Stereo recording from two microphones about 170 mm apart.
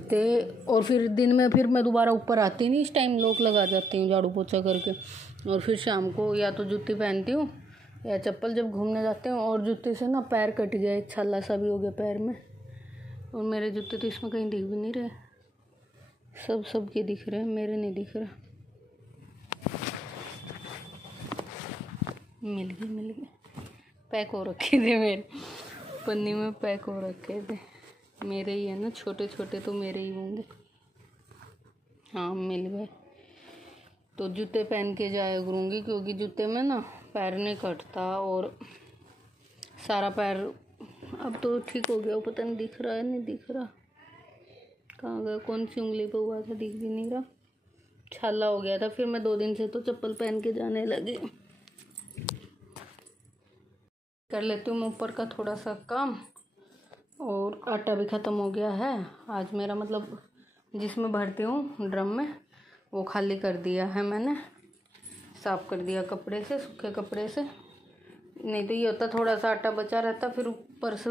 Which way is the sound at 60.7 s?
5° left (ahead or behind).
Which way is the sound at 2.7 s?
35° right (ahead or behind).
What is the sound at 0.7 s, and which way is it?
A man's voice, 25° left (ahead or behind).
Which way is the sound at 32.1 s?
Centre (ahead or behind).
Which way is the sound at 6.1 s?
5° right (ahead or behind).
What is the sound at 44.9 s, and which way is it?
A woman's voice, 10° right (ahead or behind).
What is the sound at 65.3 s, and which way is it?
Speech, centre (ahead or behind).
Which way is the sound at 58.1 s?
Centre (ahead or behind).